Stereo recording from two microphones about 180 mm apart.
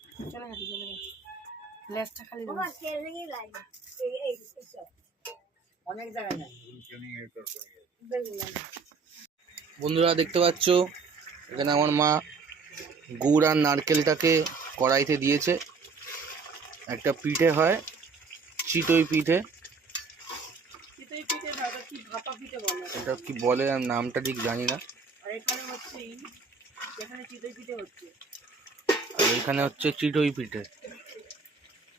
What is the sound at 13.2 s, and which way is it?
Speech, 10° right (ahead or behind).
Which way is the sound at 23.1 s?
10° right (ahead or behind).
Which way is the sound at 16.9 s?
15° right (ahead or behind).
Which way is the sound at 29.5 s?
10° right (ahead or behind).